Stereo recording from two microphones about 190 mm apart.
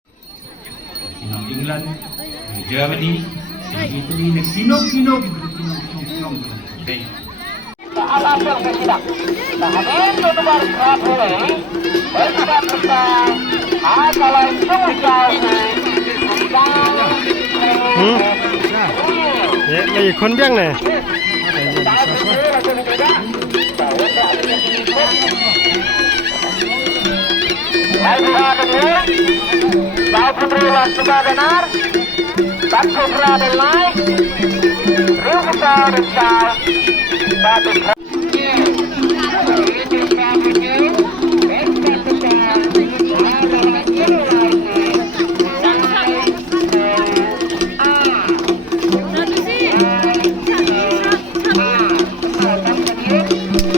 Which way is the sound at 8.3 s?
25° right (ahead or behind).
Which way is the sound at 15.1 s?
15° left (ahead or behind).